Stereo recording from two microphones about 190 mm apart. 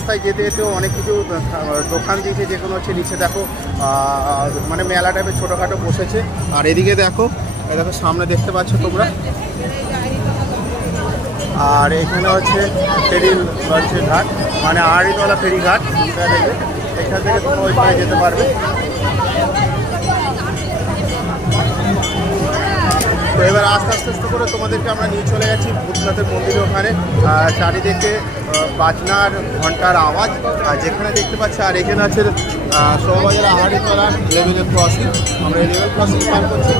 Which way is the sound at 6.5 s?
50° right (ahead or behind).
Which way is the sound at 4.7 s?
15° right (ahead or behind).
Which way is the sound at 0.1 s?
15° right (ahead or behind).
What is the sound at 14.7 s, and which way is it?
Speech, 10° right (ahead or behind).